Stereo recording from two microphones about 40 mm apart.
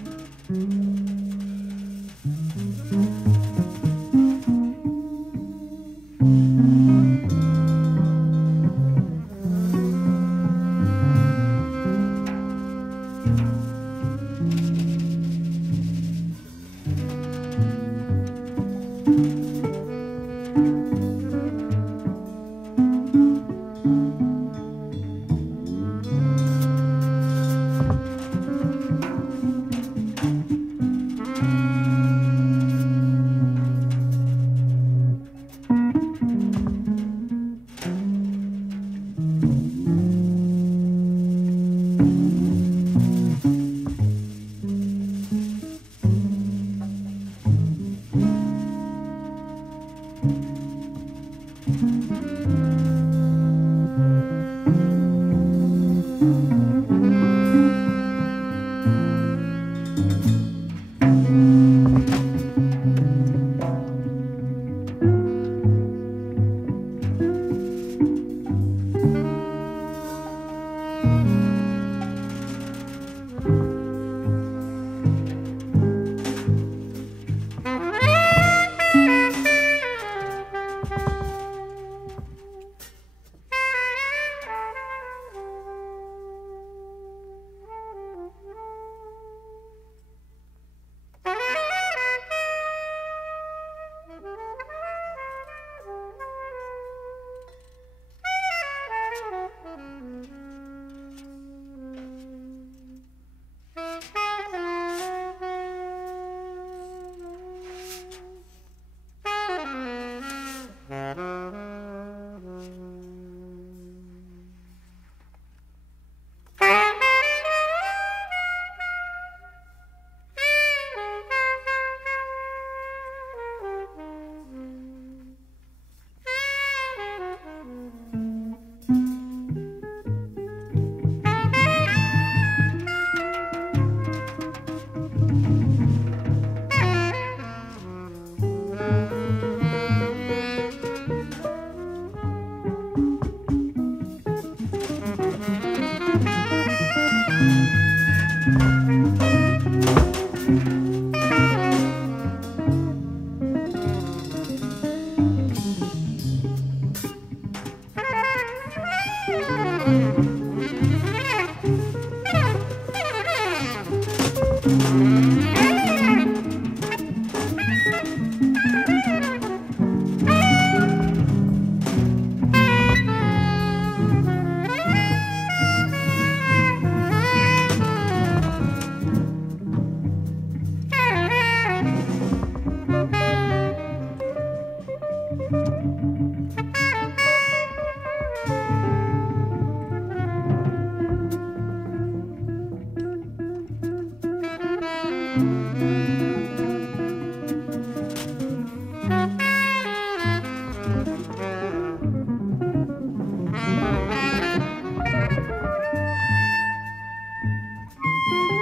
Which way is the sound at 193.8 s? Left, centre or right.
Centre.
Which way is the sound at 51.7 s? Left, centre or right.
Centre.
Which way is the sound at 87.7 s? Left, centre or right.
Centre.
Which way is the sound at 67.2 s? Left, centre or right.
Centre.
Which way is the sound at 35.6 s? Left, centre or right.
Centre.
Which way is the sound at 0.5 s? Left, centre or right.
Centre.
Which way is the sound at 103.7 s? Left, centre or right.
Centre.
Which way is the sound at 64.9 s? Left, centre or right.
Centre.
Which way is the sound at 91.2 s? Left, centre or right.
Centre.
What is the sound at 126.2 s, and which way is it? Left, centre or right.
Saxophone, centre.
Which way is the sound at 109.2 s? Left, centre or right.
Centre.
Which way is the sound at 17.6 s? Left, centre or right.
Centre.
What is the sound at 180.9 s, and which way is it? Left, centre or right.
Music, centre.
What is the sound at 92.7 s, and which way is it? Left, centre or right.
Music, centre.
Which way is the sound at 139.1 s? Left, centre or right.
Centre.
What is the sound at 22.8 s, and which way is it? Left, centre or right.
Music, left.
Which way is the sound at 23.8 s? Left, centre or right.
Centre.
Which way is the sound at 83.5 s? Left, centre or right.
Centre.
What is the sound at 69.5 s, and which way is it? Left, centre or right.
Music, centre.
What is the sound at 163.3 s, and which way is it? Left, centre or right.
Music, centre.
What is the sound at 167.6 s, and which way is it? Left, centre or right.
Music, centre.